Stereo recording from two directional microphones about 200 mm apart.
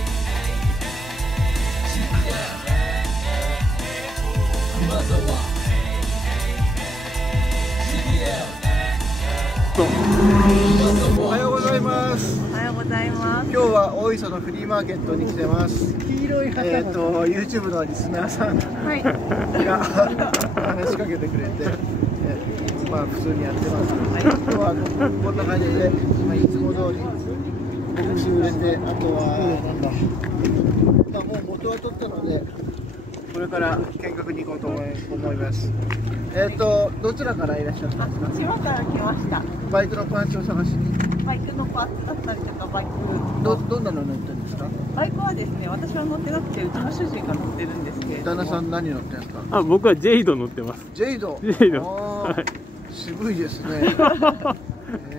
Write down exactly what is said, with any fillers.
おはようございます。おはようございます。今日は大磯のフリーマーケットに来てます。黄色い旗がえっと YouTube のリスナーさんが話しかけてくれて、まあ普通にやってます。今日はこんな感じで、まあ、いつも通りボックス売れて、あとはなんだ、まあもう元は取ったので、これから見学に行こうと思います。えっとどちらからいらっしゃったんですか？千葉から来ました。バイクのパーツを探しに。バイクのパーツだったりとか、バイクどどんなの乗ってるんですか？バイクはですね、私は乗ってなくて、うちの主人が乗ってるんですけれども。旦那さん何乗ってるんですか？あ、僕はジェイド乗ってます。ジェイド。ジェイド。はい、渋いですね。えー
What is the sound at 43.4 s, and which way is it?
Speech, 5° right (ahead or behind).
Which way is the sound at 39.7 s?
5° right (ahead or behind).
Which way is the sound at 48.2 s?
5° right (ahead or behind).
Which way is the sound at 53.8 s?
10° left (ahead or behind).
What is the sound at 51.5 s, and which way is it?
Speech, 5° left (ahead or behind).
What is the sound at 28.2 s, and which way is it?
Speech, 40° left (ahead or behind).